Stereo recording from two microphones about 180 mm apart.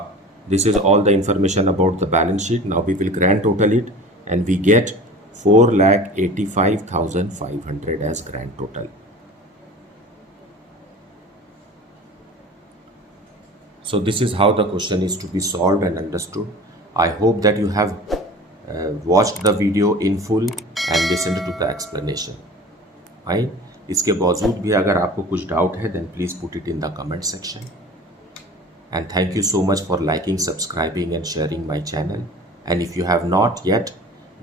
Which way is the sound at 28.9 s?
20° right (ahead or behind).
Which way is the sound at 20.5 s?
Centre (ahead or behind).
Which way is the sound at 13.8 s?
30° right (ahead or behind).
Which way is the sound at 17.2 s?
20° right (ahead or behind).